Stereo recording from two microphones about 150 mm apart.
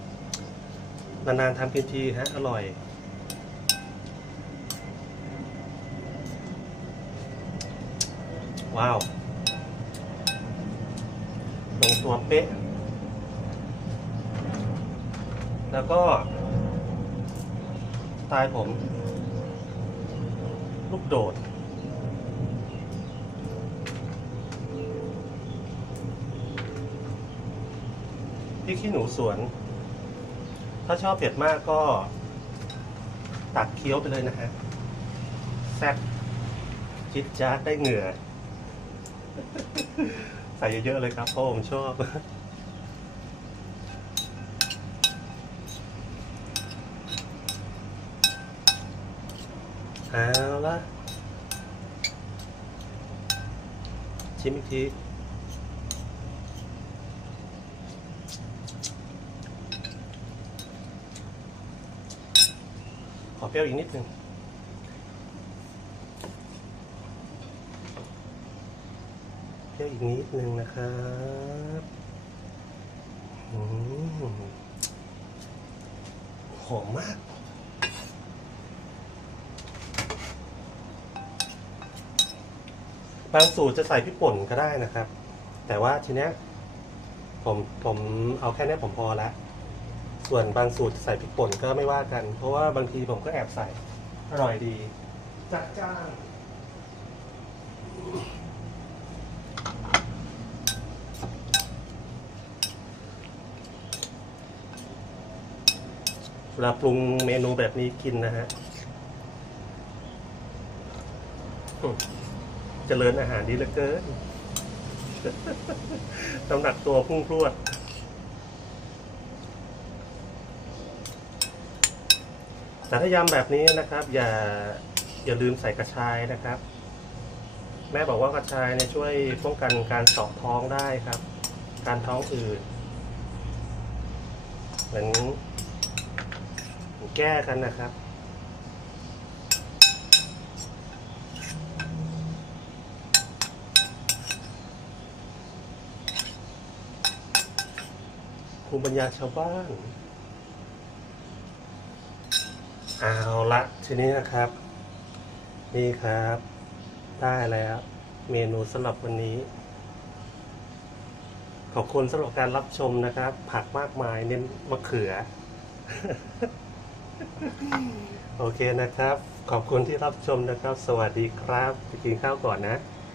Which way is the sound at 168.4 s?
25° left (ahead or behind).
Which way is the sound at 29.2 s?
5° left (ahead or behind).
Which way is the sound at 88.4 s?
20° left (ahead or behind).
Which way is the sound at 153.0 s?
5° left (ahead or behind).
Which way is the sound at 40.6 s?
5° left (ahead or behind).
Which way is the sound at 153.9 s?
20° left (ahead or behind).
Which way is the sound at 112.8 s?
15° left (ahead or behind).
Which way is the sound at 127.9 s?
15° left (ahead or behind).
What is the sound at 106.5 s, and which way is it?
Speech, 15° left (ahead or behind).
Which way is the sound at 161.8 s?
15° left (ahead or behind).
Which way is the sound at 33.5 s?
10° left (ahead or behind).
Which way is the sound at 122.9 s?
15° left (ahead or behind).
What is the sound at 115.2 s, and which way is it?
Speech, 15° left (ahead or behind).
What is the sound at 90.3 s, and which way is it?
Speech, 25° left (ahead or behind).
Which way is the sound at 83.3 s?
10° left (ahead or behind).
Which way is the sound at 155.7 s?
20° left (ahead or behind).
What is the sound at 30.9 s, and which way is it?
A man's voice, 5° left (ahead or behind).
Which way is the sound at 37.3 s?
10° left (ahead or behind).